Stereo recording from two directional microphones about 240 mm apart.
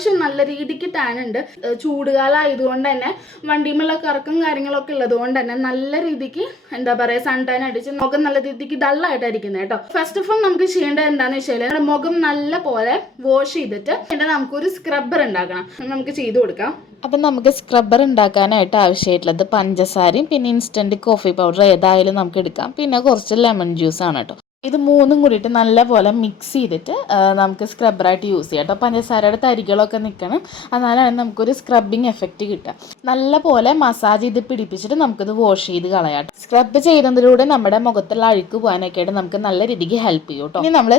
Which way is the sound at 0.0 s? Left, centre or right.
Centre.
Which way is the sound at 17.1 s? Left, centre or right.
Left.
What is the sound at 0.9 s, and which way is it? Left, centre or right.
A woman's voice, centre.